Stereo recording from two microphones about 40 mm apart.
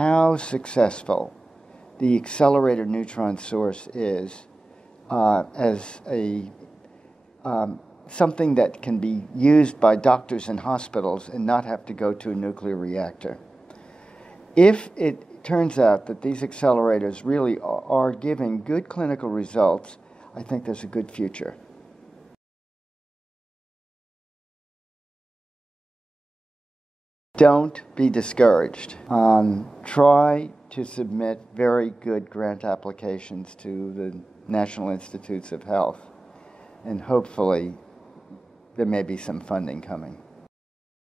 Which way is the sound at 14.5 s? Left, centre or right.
Left.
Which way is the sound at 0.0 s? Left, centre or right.
Left.